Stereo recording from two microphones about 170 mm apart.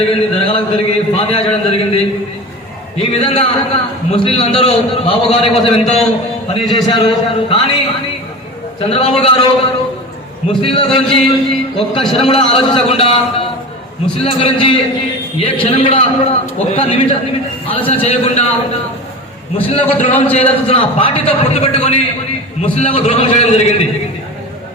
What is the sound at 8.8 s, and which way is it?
A man's voice, 35° left (ahead or behind).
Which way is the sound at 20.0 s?
35° left (ahead or behind).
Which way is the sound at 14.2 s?
35° left (ahead or behind).